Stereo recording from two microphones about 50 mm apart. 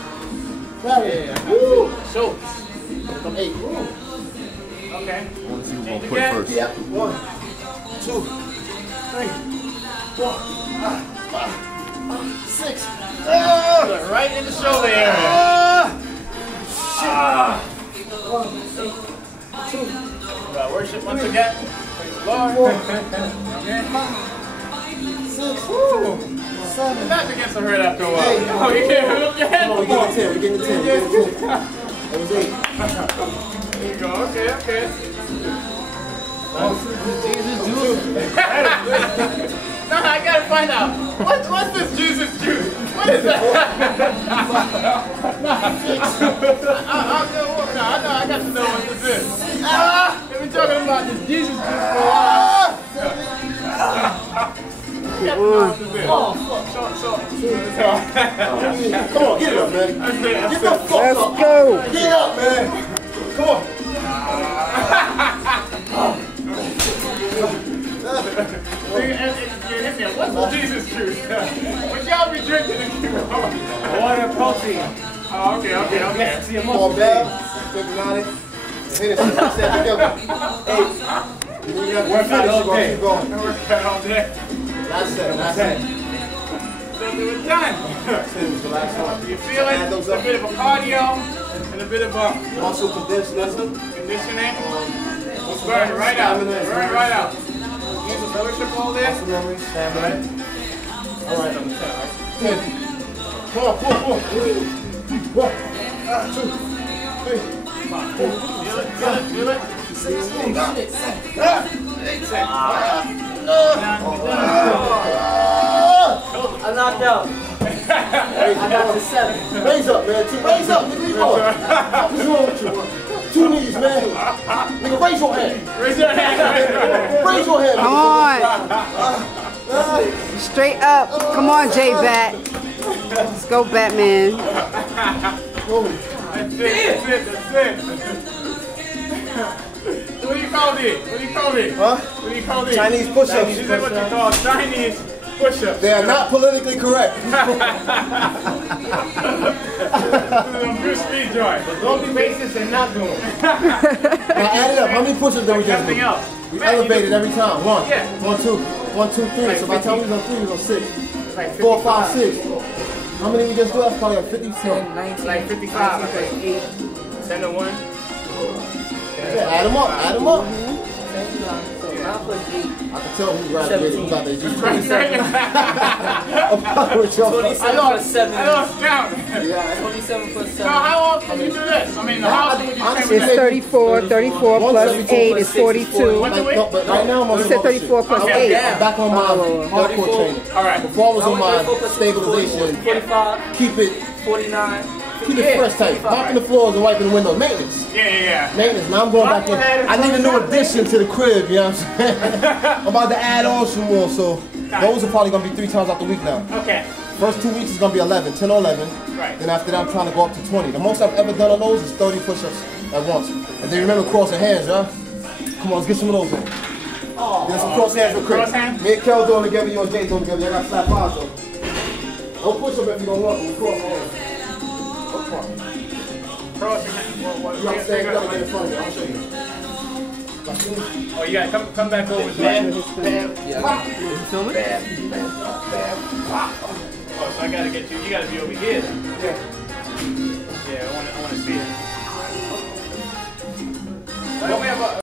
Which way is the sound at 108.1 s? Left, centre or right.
Left.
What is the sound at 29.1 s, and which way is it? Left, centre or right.
Speech, centre.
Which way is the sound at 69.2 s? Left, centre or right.
Left.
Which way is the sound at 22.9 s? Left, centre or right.
Left.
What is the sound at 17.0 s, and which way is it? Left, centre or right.
Speech, centre.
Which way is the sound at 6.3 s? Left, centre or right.
Right.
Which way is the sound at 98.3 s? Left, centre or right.
Left.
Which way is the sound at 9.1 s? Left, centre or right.
Left.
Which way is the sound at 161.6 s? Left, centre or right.
Right.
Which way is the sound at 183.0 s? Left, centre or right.
Right.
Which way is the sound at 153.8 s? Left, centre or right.
Centre.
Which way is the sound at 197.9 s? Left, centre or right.
Left.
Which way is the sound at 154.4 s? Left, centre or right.
Right.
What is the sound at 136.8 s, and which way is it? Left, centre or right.
A man's voice, left.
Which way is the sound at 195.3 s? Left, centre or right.
Right.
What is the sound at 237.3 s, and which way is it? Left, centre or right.
Speech, right.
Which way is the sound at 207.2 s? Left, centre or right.
Right.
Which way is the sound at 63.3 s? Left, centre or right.
Left.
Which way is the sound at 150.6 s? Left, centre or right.
Left.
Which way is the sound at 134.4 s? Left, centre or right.
Left.